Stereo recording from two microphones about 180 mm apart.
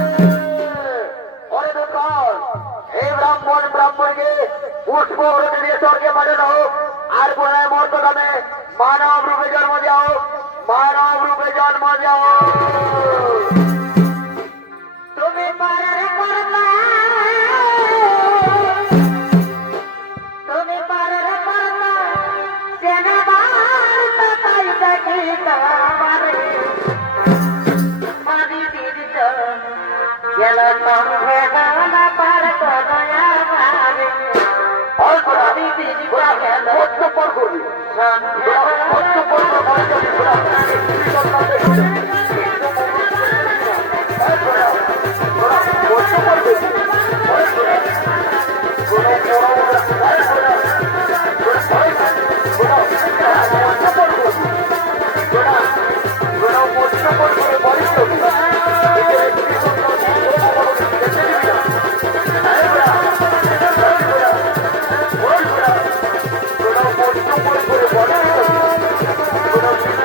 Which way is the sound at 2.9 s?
20° left (ahead or behind).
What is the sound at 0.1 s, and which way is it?
Music, 60° left (ahead or behind).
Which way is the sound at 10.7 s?
15° left (ahead or behind).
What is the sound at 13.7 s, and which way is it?
Music, 65° left (ahead or behind).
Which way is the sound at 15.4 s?
15° left (ahead or behind).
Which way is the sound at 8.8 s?
15° left (ahead or behind).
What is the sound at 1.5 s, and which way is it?
Music, 20° left (ahead or behind).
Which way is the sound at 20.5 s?
15° left (ahead or behind).